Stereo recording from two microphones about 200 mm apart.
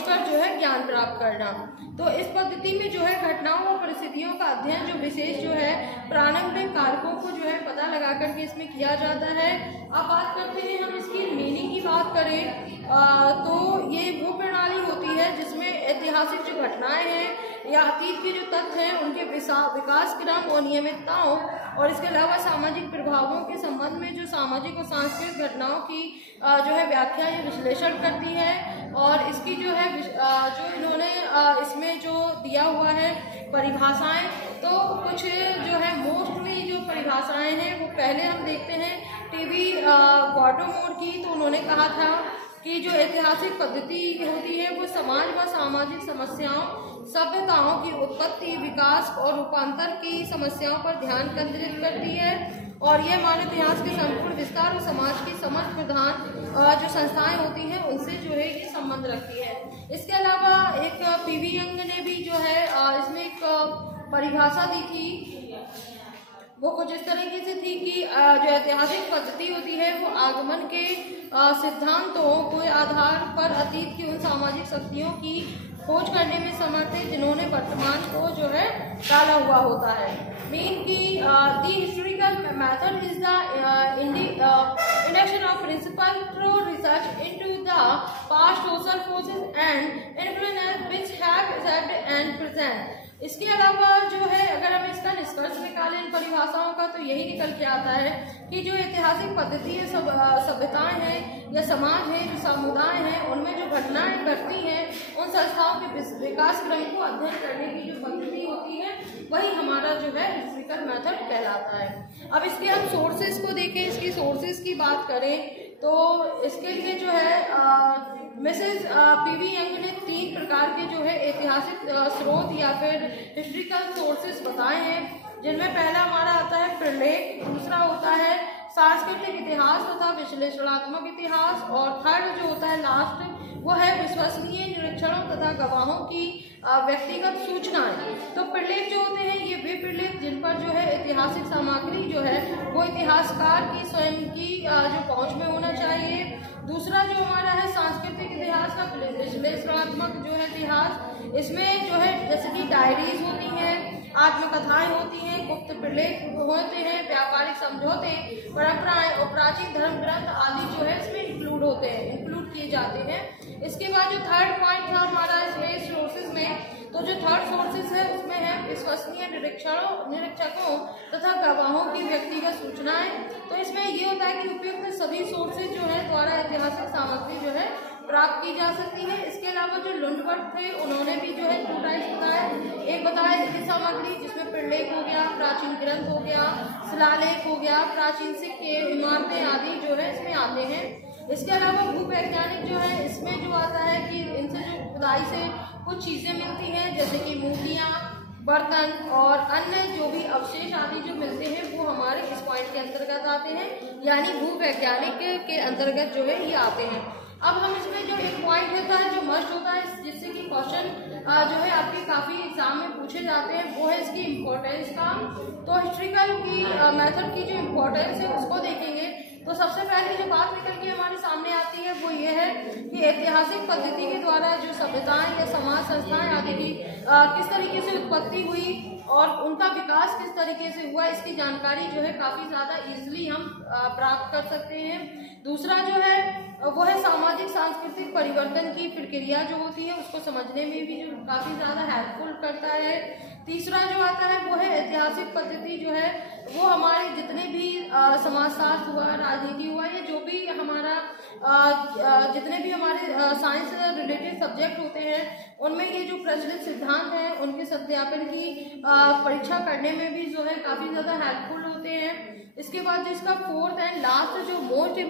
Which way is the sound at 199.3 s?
60° left (ahead or behind).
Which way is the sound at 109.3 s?
60° left (ahead or behind).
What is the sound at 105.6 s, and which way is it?
A woman's voice, 60° left (ahead or behind).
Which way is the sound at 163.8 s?
55° left (ahead or behind).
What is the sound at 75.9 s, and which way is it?
Speech, 60° left (ahead or behind).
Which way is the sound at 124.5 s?
65° left (ahead or behind).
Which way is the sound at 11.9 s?
60° left (ahead or behind).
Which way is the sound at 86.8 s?
60° left (ahead or behind).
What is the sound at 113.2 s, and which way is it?
A woman's voice, 50° left (ahead or behind).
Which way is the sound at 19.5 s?
60° left (ahead or behind).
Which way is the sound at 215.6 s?
65° left (ahead or behind).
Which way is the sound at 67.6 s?
60° left (ahead or behind).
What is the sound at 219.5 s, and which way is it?
A woman's voice, 65° left (ahead or behind).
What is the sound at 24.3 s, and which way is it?
A woman's voice, 60° left (ahead or behind).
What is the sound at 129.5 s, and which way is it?
A woman's voice, 60° left (ahead or behind).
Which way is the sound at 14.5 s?
60° left (ahead or behind).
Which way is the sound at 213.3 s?
60° left (ahead or behind).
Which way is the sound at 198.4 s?
60° left (ahead or behind).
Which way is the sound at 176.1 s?
65° left (ahead or behind).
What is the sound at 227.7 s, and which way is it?
A woman's voice, 60° left (ahead or behind).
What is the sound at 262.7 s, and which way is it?
Female singing, 65° left (ahead or behind).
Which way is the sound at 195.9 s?
60° left (ahead or behind).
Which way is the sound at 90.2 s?
60° left (ahead or behind).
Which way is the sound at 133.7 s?
60° left (ahead or behind).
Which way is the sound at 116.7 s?
65° left (ahead or behind).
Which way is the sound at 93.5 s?
60° left (ahead or behind).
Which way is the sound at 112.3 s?
60° left (ahead or behind).